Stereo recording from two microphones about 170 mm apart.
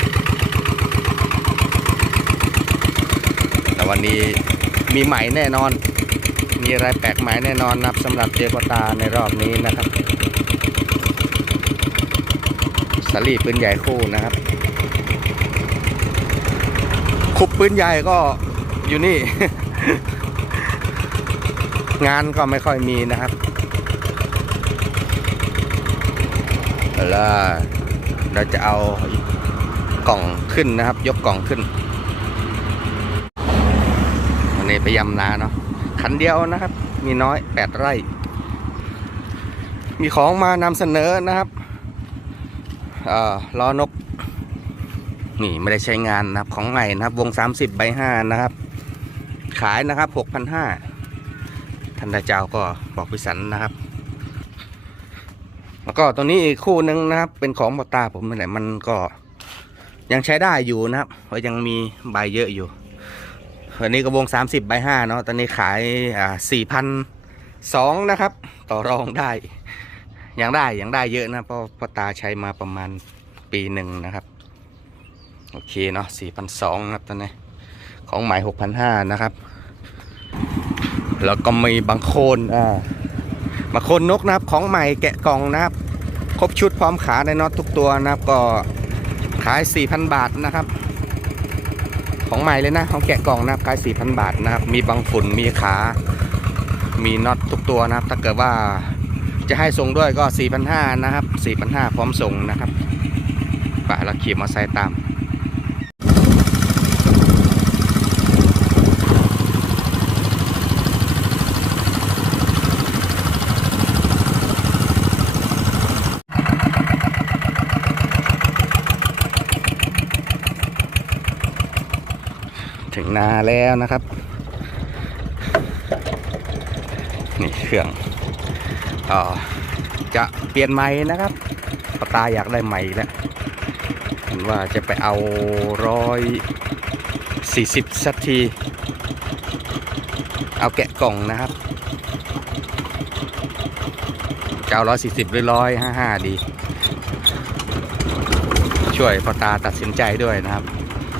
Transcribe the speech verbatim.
แต่วันนี้มีใหม่แน่นอนมีอะไรแปลกใหม่แน่นอนนะครับสำหรับเจโปตาในรอบนี้นะครับสลีปืนใหญ่คู่นะครับคุบปืนใหญ่ก็อยู่นี่ งานก็ไม่ค่อยมีนะครับแล้วเราจะเอากล่องขึ้นนะครับยกกล่องขึ้นวันนี้ไปยำนาเนาะคันเดียวนะครับมีน้อยแปดไร่มีของมานำเสนอนะครับอ่าล้อนกนี่ไม่ได้ใช้งานนะครับของใหม่นะครับวงสามสิบใบห้านะครับขายนะครับ หกพันห้าร้อย ท่านนายเจ้าก็บอกพิสันนะครับแล้วก็ตัวนี้อีกคู่นึงนะครับเป็นของบอตาผมนี่แหละมันก็ยังใช้ได้อยู่นะครับเพราะยังมีใบเยอะอยู่อันนี้ก็วงสามสิบใบห้าเนาะตอนนี้ขายอ่า สี่พันสองร้อย นะครับต่อรองได้ยังได้ยังได้เยอะนะเพราะพ่อตาใช้มาประมาณปีหนึ่งนะครับโอเคเนาะ สี่พันสองร้อย ครับตอนนี้ของใหม่ หกพันห้าร้อย นะครับแล้วก็มีบางโคนอ่าบางโคนนกนะครับของใหม่แกะกล่องนะครับครบชุดพร้อมขาในน็อตทุกตัวนะครับก็ขาย สี่พัน บาทนะครับของใหม่เลยนะของแกะกล่องนะครับขาย สี่พัน บาทนะครับมีบางฝุ่นมีขามีน็อตทุกตัวนะครับถ้าเกิดว่าจะให้ส่งด้วยก็ สี่พันห้าร้อย นะครับ สี่พันห้าร้อย พร้อมส่งนะครับป่ะเราขี่มอเตอร์ไซค์ตามถึงนาแล้วนะครับนี่เครื่องอ๋อจะเปลี่ยนใหม่นะครับพ่อตาอยากได้ใหม่แล้วเห็นว่าจะไปเอาร้อยสี่สิบสักทีเอาแกะกล่องนะครับจะเอาร้อยสี่สิบหรือร้อยห้าห้าดีช่วยพ่อตาตัดสินใจด้วยนะครับ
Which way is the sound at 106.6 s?
Centre (ahead or behind).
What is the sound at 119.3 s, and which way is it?
Vehicle, 55° left (ahead or behind).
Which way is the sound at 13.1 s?
5° right (ahead or behind).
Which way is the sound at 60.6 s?
25° left (ahead or behind).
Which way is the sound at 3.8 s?
Centre (ahead or behind).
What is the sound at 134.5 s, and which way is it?
Speech, centre (ahead or behind).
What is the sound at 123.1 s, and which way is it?
Speech, 20° right (ahead or behind).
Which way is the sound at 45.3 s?
20° left (ahead or behind).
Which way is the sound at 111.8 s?
5° right (ahead or behind).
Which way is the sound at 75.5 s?
Centre (ahead or behind).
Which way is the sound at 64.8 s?
10° left (ahead or behind).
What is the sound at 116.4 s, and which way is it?
Vehicle, 10° left (ahead or behind).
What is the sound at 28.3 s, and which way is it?
Speech, 15° left (ahead or behind).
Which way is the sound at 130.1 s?
Centre (ahead or behind).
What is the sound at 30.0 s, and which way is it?
Speech, 15° left (ahead or behind).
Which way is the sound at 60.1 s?
10° left (ahead or behind).